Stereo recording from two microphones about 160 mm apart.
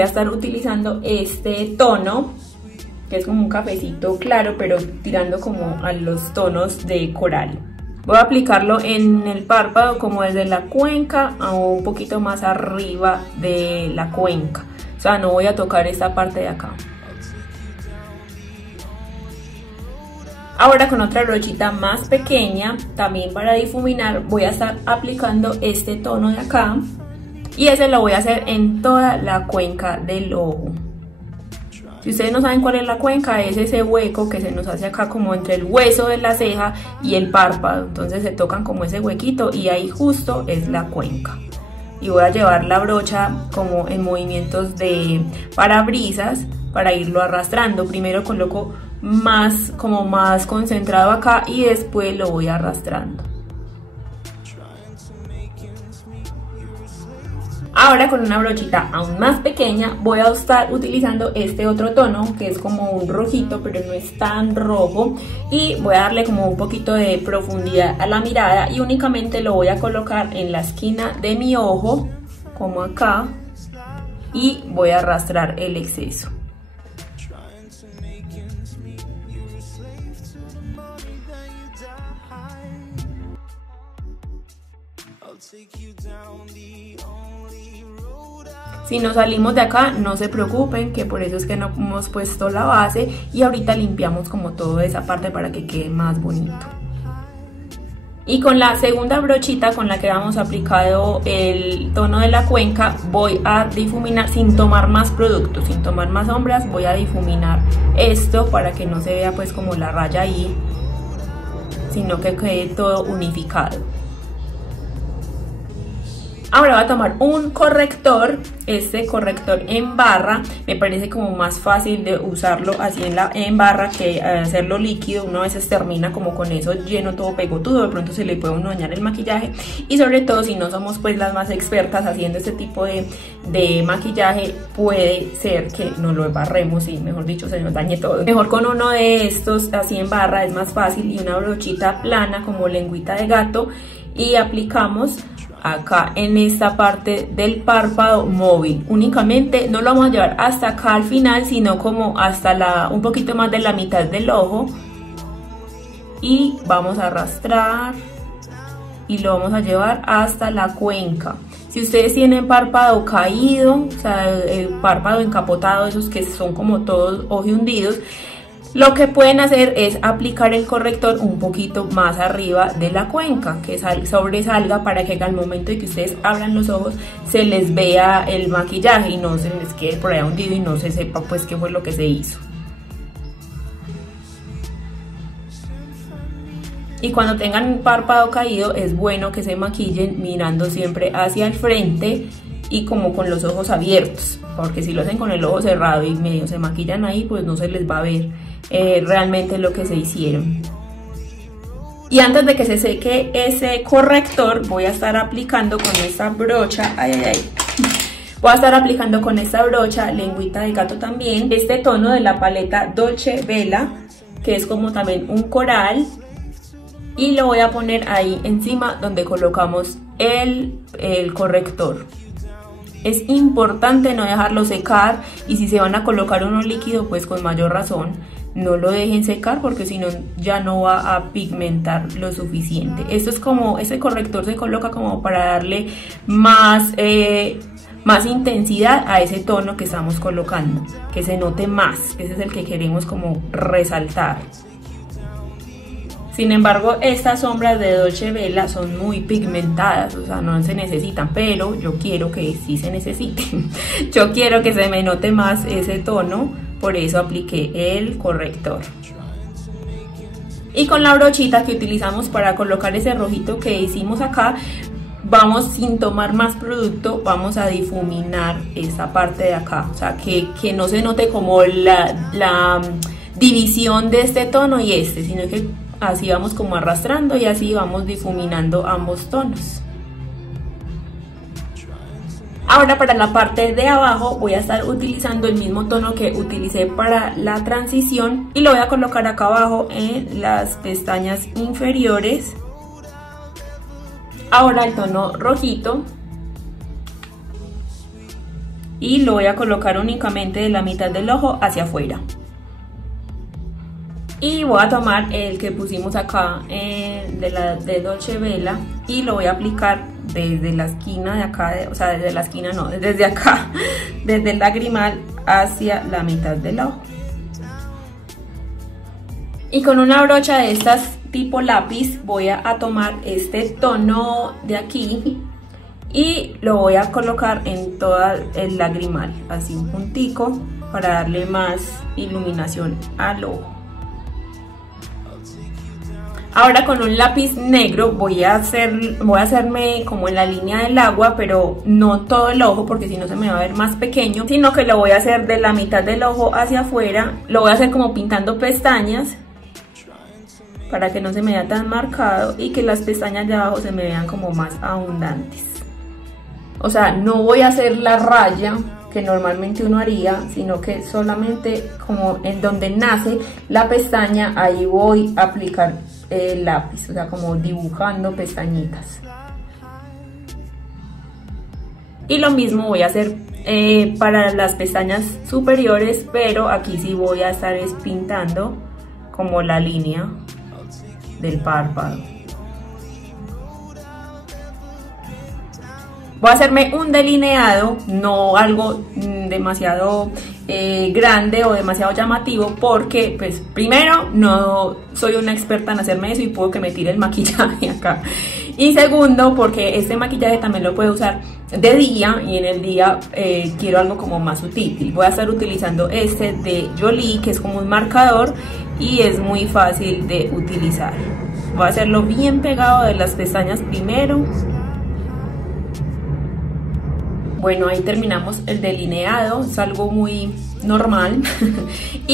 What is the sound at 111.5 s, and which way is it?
Music, centre (ahead or behind).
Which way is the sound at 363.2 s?
10° right (ahead or behind).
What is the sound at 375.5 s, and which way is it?
Speech, centre (ahead or behind).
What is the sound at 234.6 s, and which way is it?
A woman's voice, 5° right (ahead or behind).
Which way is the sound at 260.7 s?
5° right (ahead or behind).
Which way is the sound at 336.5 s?
5° right (ahead or behind).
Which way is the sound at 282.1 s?
Centre (ahead or behind).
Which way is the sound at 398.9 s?
10° right (ahead or behind).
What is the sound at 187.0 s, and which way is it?
Speech, centre (ahead or behind).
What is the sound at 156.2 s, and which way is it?
A woman's voice, 5° right (ahead or behind).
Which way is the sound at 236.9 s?
10° right (ahead or behind).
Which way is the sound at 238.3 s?
10° right (ahead or behind).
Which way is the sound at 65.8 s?
5° right (ahead or behind).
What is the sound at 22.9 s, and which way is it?
Speech, 10° right (ahead or behind).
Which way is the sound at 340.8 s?
10° right (ahead or behind).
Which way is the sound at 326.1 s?
5° right (ahead or behind).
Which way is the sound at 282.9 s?
10° right (ahead or behind).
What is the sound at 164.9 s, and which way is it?
Speech, 5° right (ahead or behind).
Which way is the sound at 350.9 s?
Centre (ahead or behind).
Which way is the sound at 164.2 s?
5° right (ahead or behind).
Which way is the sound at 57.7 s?
5° right (ahead or behind).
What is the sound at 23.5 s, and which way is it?
A woman's voice, 10° right (ahead or behind).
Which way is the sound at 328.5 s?
5° right (ahead or behind).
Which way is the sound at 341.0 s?
Centre (ahead or behind).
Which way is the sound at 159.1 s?
5° right (ahead or behind).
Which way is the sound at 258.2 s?
5° right (ahead or behind).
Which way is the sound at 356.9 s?
10° right (ahead or behind).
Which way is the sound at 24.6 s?
15° right (ahead or behind).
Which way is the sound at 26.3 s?
Centre (ahead or behind).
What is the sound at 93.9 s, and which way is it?
A woman's voice, 10° right (ahead or behind).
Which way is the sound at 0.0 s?
10° right (ahead or behind).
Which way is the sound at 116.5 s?
10° right (ahead or behind).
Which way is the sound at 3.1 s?
15° right (ahead or behind).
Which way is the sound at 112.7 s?
5° right (ahead or behind).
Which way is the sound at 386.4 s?
5° right (ahead or behind).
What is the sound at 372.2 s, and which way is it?
A woman's voice, 5° right (ahead or behind).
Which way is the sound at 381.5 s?
5° right (ahead or behind).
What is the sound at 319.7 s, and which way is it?
A woman's voice, 10° right (ahead or behind).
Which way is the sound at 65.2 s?
15° right (ahead or behind).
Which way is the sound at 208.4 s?
10° right (ahead or behind).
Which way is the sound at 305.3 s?
5° right (ahead or behind).